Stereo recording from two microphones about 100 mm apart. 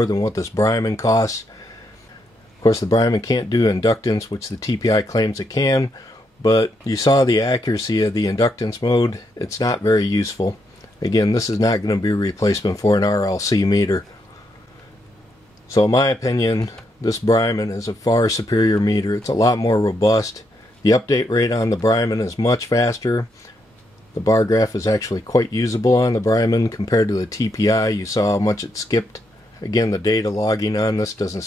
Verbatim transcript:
than what this Bryman costs. Of course, the Bryman can't do inductance, which the T P I claims it can, but you saw the accuracy of the inductance mode. It's not very useful. Again, this is not going to be a replacement for an R L C meter. So in my opinion, this Bryman is a far superior meter. It's a lot more robust. The update rate on the Bryman is much faster. The bar graph is actually quite usable on the Bryman compared to the T P I. You saw how much it skipped. Again, the data logging on this doesn't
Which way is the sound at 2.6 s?
35° left (ahead or behind).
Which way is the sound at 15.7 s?
35° left (ahead or behind).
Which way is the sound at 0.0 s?
35° left (ahead or behind).